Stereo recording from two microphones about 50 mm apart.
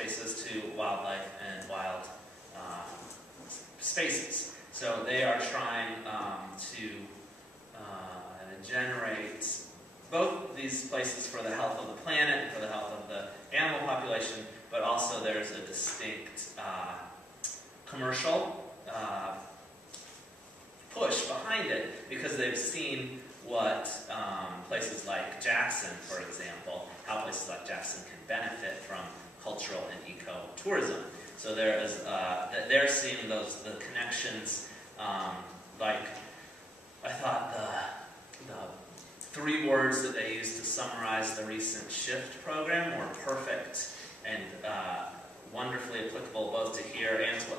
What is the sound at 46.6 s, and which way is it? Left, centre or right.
Speech, left.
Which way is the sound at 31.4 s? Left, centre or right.
Centre.